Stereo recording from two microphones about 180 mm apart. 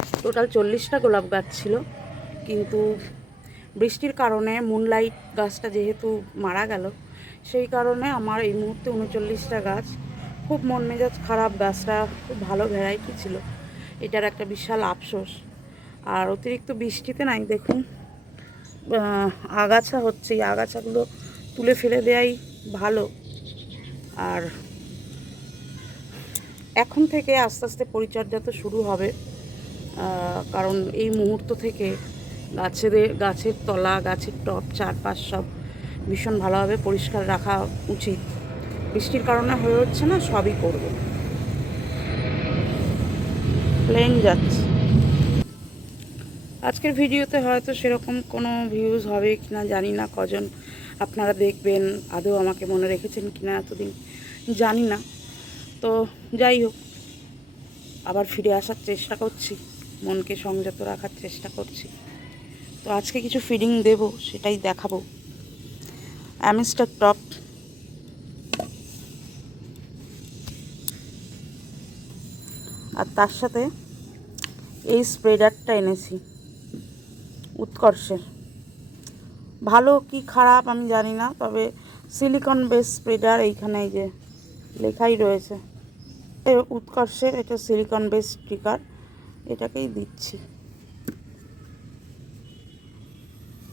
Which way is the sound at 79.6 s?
20° right (ahead or behind).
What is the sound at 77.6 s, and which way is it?
Speech, 15° right (ahead or behind).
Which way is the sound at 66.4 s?
Centre (ahead or behind).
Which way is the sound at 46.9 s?
5° left (ahead or behind).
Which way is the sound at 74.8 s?
15° right (ahead or behind).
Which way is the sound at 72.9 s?
15° right (ahead or behind).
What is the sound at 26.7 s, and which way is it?
Speech, 15° right (ahead or behind).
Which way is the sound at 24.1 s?
5° right (ahead or behind).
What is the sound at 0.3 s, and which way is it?
Speech, 5° left (ahead or behind).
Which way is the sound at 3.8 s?
10° right (ahead or behind).